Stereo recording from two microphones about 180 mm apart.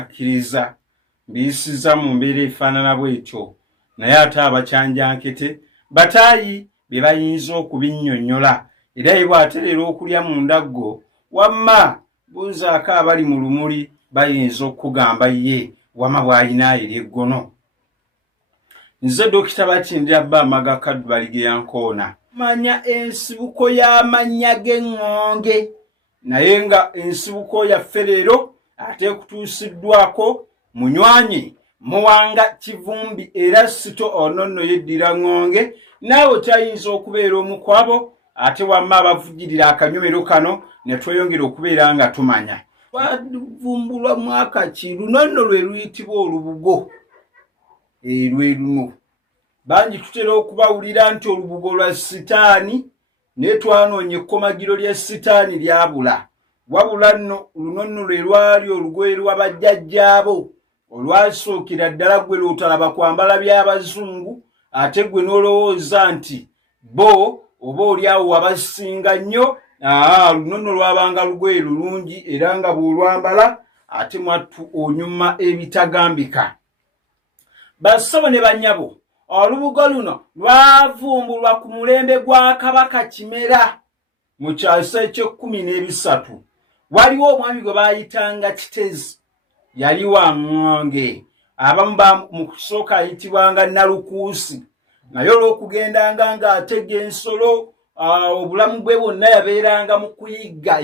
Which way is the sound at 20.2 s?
25° right (ahead or behind).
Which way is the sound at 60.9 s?
25° right (ahead or behind).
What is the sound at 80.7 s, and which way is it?
Speech, 25° right (ahead or behind).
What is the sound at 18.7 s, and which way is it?
Speech, 30° right (ahead or behind).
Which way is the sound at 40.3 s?
30° right (ahead or behind).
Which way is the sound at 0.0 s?
25° right (ahead or behind).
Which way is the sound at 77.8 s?
25° right (ahead or behind).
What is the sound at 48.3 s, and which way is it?
Speech, 25° right (ahead or behind).